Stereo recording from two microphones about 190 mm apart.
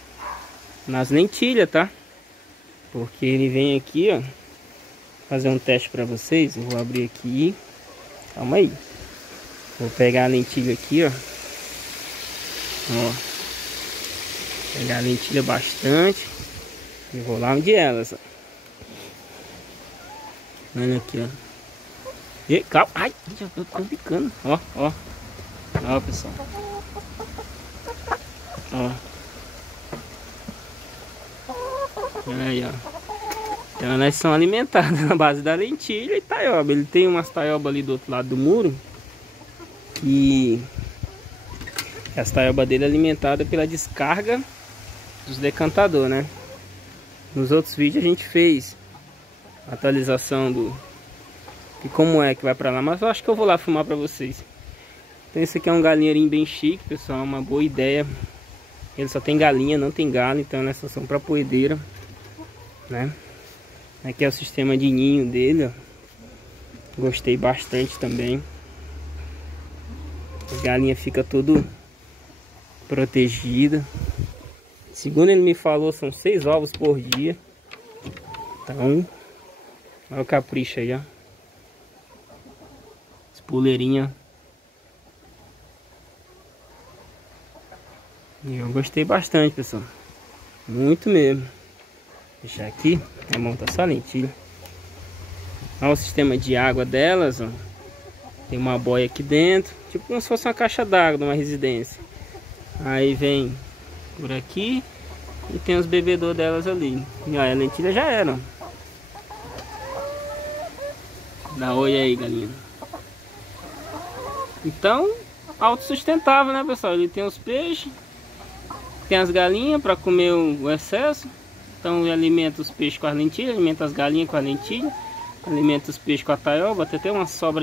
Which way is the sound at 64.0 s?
10° right (ahead or behind).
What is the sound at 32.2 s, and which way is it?
Speech, 5° left (ahead or behind).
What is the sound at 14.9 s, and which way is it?
Speech, 5° right (ahead or behind).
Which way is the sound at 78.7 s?
15° right (ahead or behind).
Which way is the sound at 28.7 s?
5° right (ahead or behind).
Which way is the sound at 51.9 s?
15° right (ahead or behind).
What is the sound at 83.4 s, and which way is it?
Speech, 5° right (ahead or behind).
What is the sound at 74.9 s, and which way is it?
Speech, 20° right (ahead or behind).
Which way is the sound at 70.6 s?
10° right (ahead or behind).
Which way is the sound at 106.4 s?
Centre (ahead or behind).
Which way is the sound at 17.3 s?
15° right (ahead or behind).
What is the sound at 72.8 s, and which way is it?
Speech, 5° right (ahead or behind).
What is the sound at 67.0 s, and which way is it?
Speech, 15° right (ahead or behind).